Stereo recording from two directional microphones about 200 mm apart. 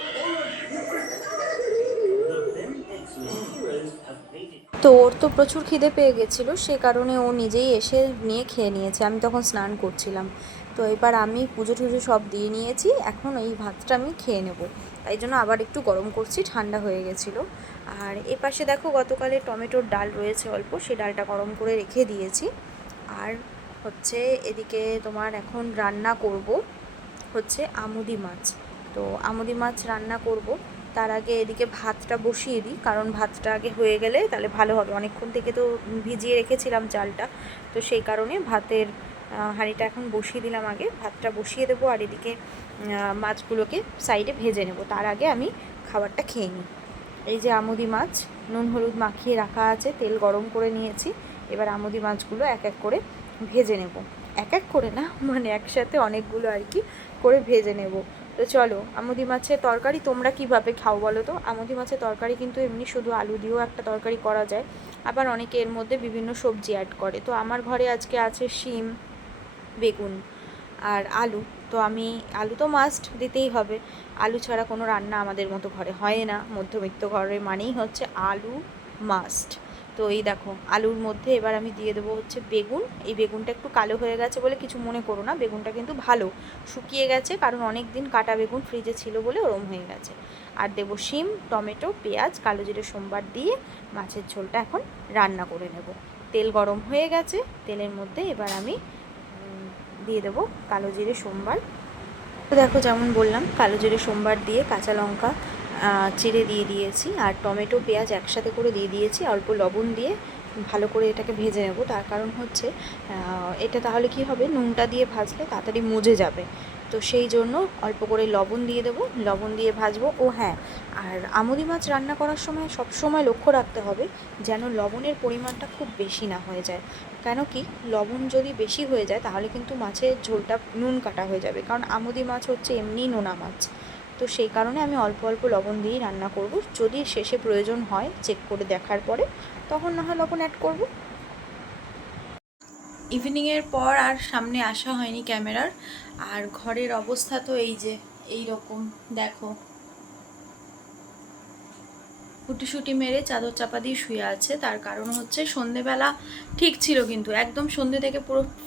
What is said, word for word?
তো ওর তো প্রচুর খিদে পেয়ে গেছিলো, সে কারণে ও নিজেই এসে নিয়ে খেয়ে নিয়েছে। আমি তখন স্নান করছিলাম। তো এবার আমি পুজো টুজো সব দিয়ে নিয়েছি, এখন এই ভাতটা আমি খেয়ে নেব। তাই জন্য আবার একটু গরম করছি, ঠান্ডা হয়ে গেছিলো। আর এ পাশে দেখো গতকালে টমেটোর ডাল রয়েছে অল্প, সেই ডালটা গরম করে রেখে দিয়েছি। আর হচ্ছে এদিকে তোমার এখন রান্না করব হচ্ছে আমুদি মাছ। তো আমুদি মাছ রান্না করব, তার আগে এদিকে ভাতটা বসিয়ে দিই, কারণ ভাতটা আগে হয়ে গেলে তাহলে ভালো হবে। অনেকক্ষণ থেকে তো ভিজিয়ে রেখেছিলাম চালটা, তো সেই কারণে ভাতের হাঁড়িটা এখন বসিয়ে দিলাম। আগে ভাতটা বসিয়ে দেবো, আর এদিকে মাছগুলোকে সাইডে ভেজে নেব। তার আগে আমি খাবারটা খেয়ে নিই। এই যে আমুদি মাছ নুন হলুদ মাখিয়ে রাখা আছে, তেল গরম করে নিয়েছি। এবার আমুদি মাছগুলো এক এক করে ভেজে নেব, এক এক করে না মানে একসাথে অনেকগুলো আর কি করে ভেজে নেব। তো চলো, আমুদি মাছের তরকারি তোমরা কিভাবে খাও বলো তো? আমুদি মাছের তরকারি কিন্তু এমনি শুধু আলু দিয়েও একটা তরকারি করা যায়, আবার অনেকে এর মধ্যে বিভিন্ন সবজি অ্যাড করে। তো আমার ঘরে আজকে আছে শিম, বেগুন আর আলু। তো আমি আলু তো মাস্ট দিতেই হবে, আলু ছাড়া কোনো রান্না আমাদের মতো ঘরে হয় না। মধ্যবিত্ত ঘরে মানেই হচ্ছে আলু মাস্ট। তো এই দেখো আলুর মধ্যে এবার আমি দিয়ে দেবো হচ্ছে বেগুন। এই বেগুনটা একটু কালো হয়ে গেছে বলে কিছু মনে করো না, বেগুনটা কিন্তু ভালো শুকিয়ে গেছে, কারণ অনেক দিন কাটা বেগুন ফ্রিজে ছিল বলে ওরম হয়ে গেছে। আর দেবো শিম, টমেটো, পেঁয়াজ, কালো জিরে সোমবার দিয়ে মাছের ঝোলটা এখন রান্না করে নেব। তেল গরম হয়ে গেছে, তেলের মধ্যে এবার আমি দিয়ে দেবো কালো জিরে সোমবার। তো দেখো যেমন বললাম, কালো জিরে সোমবার দিয়ে কাঁচা লঙ্কা চিড়ে দিয়ে দিয়েছি, আর টমেটো পেঁয়াজ একসাথে করে দিয়ে দিয়েছি। অল্প লবণ দিয়ে ভালো করে এটাকে ভেজে নেব। তার কারণ হচ্ছে এটা তাহলে কি হবে, নুনটা দিয়ে ভাজলে তাড়াতাড়ি মজে যাবে। তো সেই জন্য অল্প করে লবণ দিয়ে দেবো, লবণ দিয়ে ভাজবো। ও হ্যাঁ, আর আমুদি মাছ রান্না করার সময় সব সময় লক্ষ্য রাখতে হবে যেন লবণের পরিমাণটা খুব বেশি না হয়ে যায়। কেন কি, লবণ যদি বেশি হয়ে যায় তাহলে কিন্তু মাছের ঝোলটা নুন কাটা হয়ে যাবে, কারণ আমুদি মাছ হচ্ছে এমনি নোনা মাছ। তো সেই কারণে আমি অল্প অল্প লবণ দিয়েই রান্না করব। যদি শেষে প্রয়োজন হয় চেক করে দেখার পরে তখন না হয় লবণ অ্যাড করব। ইভিনিংয়ের পর আর সামনে আসা হয়নি ক্যামেরার। আর ঘরের অবস্থা তো এই যে এই রকম দেখো, ফুটিশুটি মেরে চাদর চাপা দিয়ে শুয়ে আছে। তার কারণ হচ্ছে সন্ধেবেলা ঠিক ছিল, কিন্তু একদম সন্ধে থেকে পুরো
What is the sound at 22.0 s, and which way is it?
Speech, 50° right (ahead or behind).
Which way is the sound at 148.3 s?
20° right (ahead or behind).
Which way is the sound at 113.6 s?
5° right (ahead or behind).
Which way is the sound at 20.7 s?
Centre (ahead or behind).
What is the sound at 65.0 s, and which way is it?
Speech, centre (ahead or behind).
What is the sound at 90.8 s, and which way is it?
A woman's voice, centre (ahead or behind).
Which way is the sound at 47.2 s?
10° right (ahead or behind).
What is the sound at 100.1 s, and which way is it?
A woman's voice, 10° right (ahead or behind).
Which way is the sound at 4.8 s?
25° right (ahead or behind).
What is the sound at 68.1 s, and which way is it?
Speech, centre (ahead or behind).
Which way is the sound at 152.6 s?
Centre (ahead or behind).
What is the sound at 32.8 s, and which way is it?
A woman's voice, centre (ahead or behind).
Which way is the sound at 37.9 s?
5° right (ahead or behind).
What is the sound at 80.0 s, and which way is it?
Speech, centre (ahead or behind).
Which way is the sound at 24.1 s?
45° right (ahead or behind).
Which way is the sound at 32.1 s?
10° right (ahead or behind).